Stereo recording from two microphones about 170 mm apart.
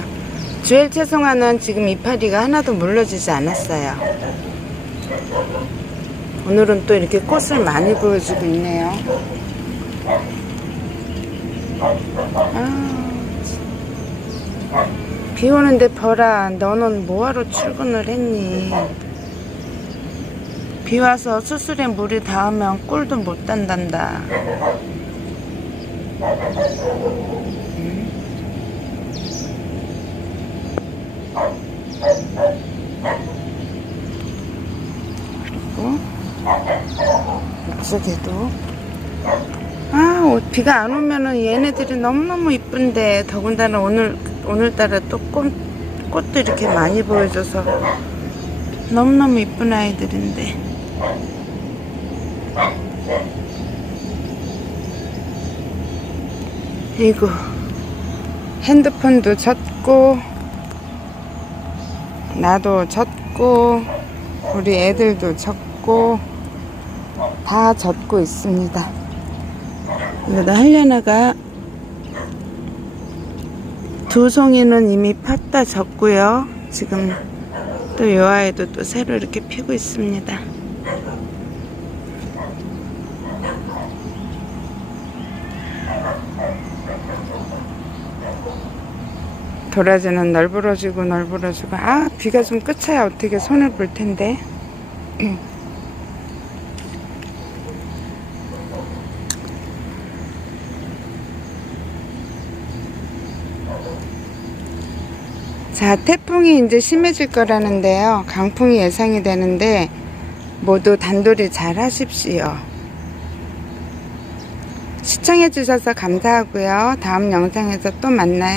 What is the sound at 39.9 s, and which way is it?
Speech, 10° right (ahead or behind).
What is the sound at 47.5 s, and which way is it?
Speech, 10° right (ahead or behind).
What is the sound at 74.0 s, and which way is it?
Speech, 25° right (ahead or behind).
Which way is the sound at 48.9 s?
5° right (ahead or behind).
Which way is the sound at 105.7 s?
10° right (ahead or behind).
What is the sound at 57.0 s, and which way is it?
Speech, 5° right (ahead or behind).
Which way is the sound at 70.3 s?
30° right (ahead or behind).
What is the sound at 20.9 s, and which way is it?
Speech, 5° right (ahead or behind).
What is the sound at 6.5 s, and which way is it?
Speech, 10° right (ahead or behind).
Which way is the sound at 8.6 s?
5° left (ahead or behind).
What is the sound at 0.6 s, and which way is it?
Speech, 10° right (ahead or behind).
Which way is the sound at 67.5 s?
25° right (ahead or behind).